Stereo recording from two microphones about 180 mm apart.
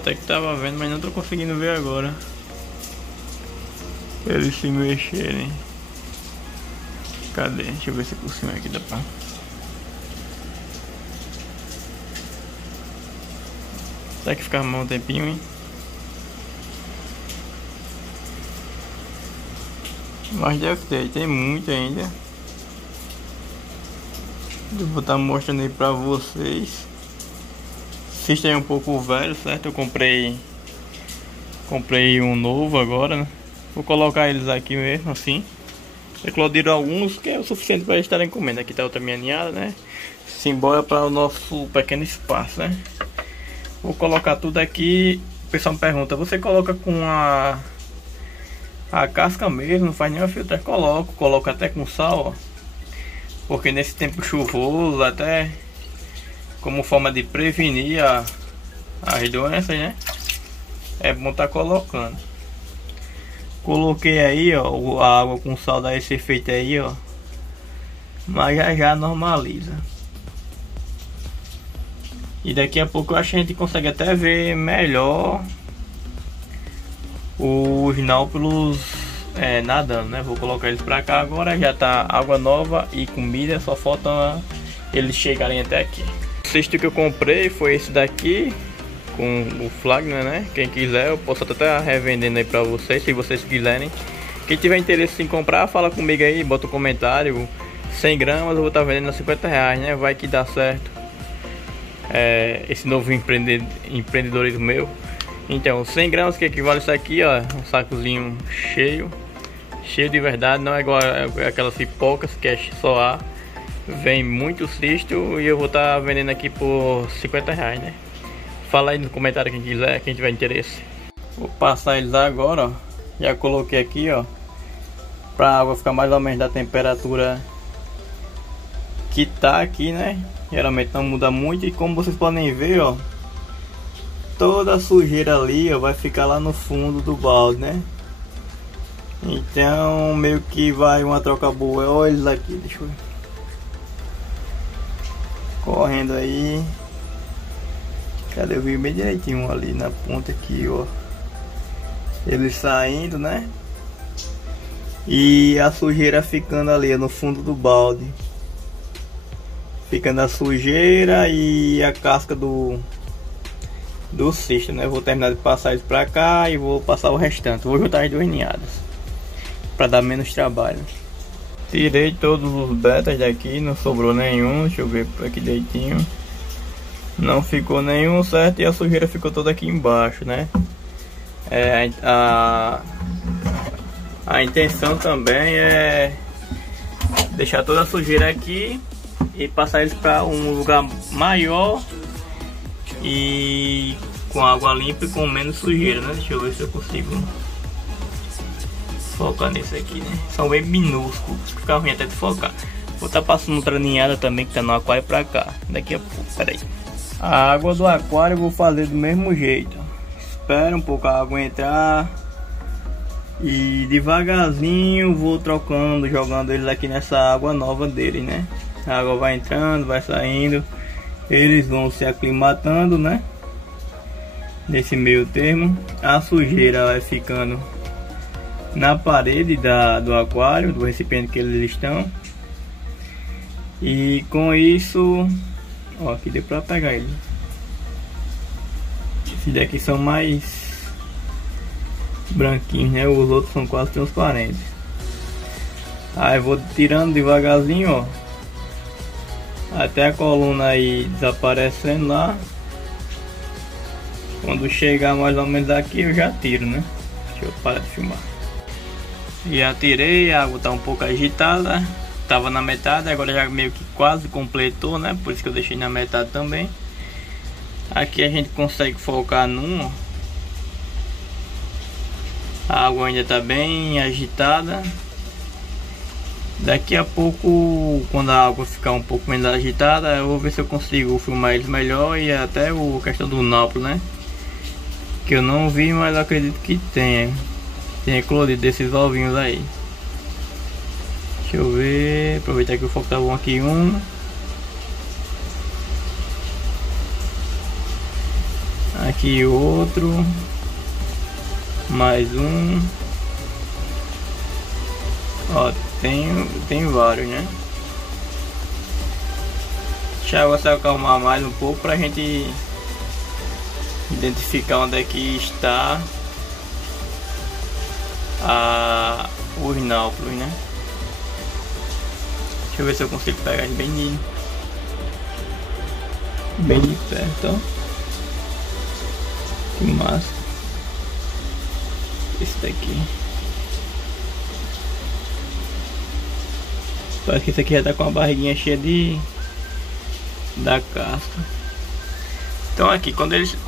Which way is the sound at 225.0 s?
10° left (ahead or behind).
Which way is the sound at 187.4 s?
10° left (ahead or behind).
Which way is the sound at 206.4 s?
5° right (ahead or behind).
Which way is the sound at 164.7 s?
10° left (ahead or behind).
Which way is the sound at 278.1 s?
Centre (ahead or behind).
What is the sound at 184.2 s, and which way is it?
Speech, 5° left (ahead or behind).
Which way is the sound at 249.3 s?
5° left (ahead or behind).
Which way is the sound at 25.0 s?
5° left (ahead or behind).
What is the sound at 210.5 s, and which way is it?
Speech, 5° left (ahead or behind).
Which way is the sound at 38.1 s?
20° right (ahead or behind).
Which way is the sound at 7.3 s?
10° right (ahead or behind).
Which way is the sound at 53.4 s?
Centre (ahead or behind).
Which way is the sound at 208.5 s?
15° right (ahead or behind).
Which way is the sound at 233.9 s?
15° left (ahead or behind).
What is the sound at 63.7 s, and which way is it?
Speech, 10° right (ahead or behind).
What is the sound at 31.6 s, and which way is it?
Speech, 5° right (ahead or behind).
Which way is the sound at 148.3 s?
10° left (ahead or behind).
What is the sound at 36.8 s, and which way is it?
Speech, 40° right (ahead or behind).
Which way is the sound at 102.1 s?
5° right (ahead or behind).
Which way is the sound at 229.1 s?
15° left (ahead or behind).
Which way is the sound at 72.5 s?
25° right (ahead or behind).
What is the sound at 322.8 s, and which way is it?
Speech, 5° left (ahead or behind).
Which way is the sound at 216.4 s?
10° left (ahead or behind).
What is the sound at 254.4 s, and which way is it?
Speech, centre (ahead or behind).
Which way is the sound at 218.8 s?
10° left (ahead or behind).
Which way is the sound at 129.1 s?
5° left (ahead or behind).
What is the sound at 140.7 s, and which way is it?
Speech, 20° left (ahead or behind).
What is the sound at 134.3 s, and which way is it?
Speech, 10° left (ahead or behind).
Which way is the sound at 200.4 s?
5° left (ahead or behind).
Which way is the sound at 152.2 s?
10° left (ahead or behind).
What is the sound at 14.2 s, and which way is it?
Speech, centre (ahead or behind).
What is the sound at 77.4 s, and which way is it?
Speech, 10° right (ahead or behind).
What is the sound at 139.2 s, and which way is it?
Speech, 10° left (ahead or behind).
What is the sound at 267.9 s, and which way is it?
Speech, 5° right (ahead or behind).